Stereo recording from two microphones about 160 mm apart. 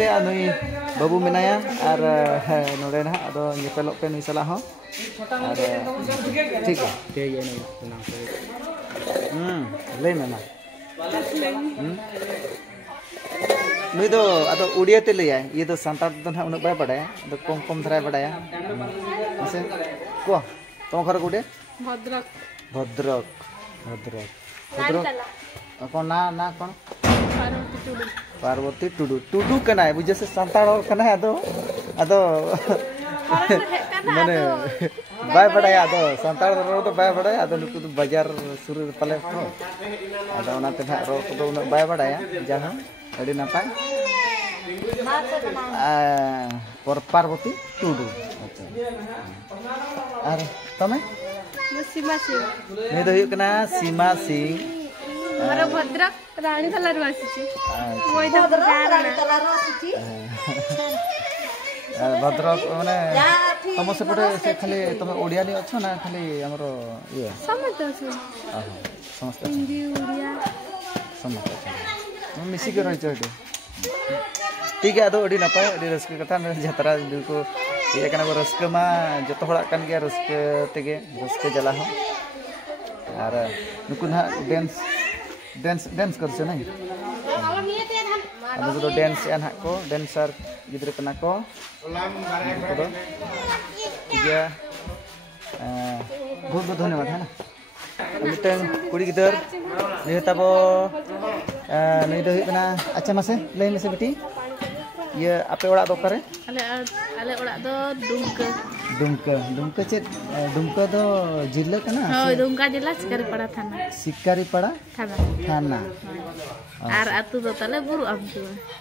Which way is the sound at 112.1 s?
5° right (ahead or behind).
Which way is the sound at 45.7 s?
15° left (ahead or behind).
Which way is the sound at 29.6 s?
5° left (ahead or behind).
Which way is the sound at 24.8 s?
5° right (ahead or behind).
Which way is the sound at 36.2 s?
10° left (ahead or behind).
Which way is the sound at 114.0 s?
30° left (ahead or behind).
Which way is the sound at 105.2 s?
15° left (ahead or behind).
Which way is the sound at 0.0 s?
Centre (ahead or behind).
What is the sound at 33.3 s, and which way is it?
Speech, centre (ahead or behind).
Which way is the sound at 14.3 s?
10° right (ahead or behind).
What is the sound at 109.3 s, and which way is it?
Speech, 35° left (ahead or behind).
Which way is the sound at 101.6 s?
15° left (ahead or behind).